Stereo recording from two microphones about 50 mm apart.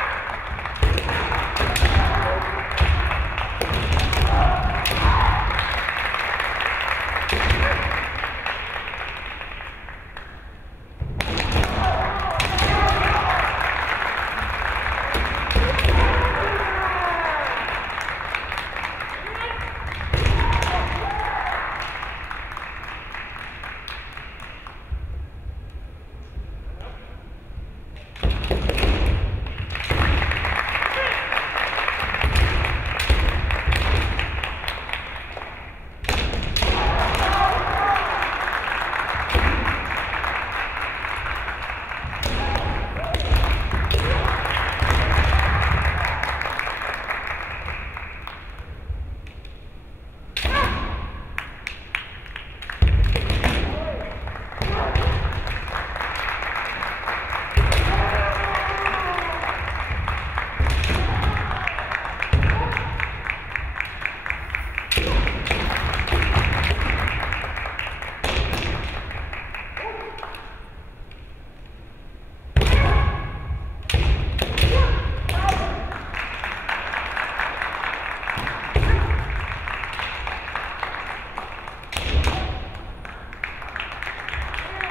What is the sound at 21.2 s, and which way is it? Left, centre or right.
Applause, left.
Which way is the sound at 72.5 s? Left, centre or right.
Left.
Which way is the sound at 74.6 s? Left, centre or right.
Left.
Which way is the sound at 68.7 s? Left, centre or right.
Left.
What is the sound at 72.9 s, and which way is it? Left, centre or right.
Thump, left.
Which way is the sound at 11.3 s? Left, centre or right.
Left.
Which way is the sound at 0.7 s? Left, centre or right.
Left.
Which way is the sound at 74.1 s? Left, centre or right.
Left.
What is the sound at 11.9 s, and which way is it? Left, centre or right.
Basketball bounce, left.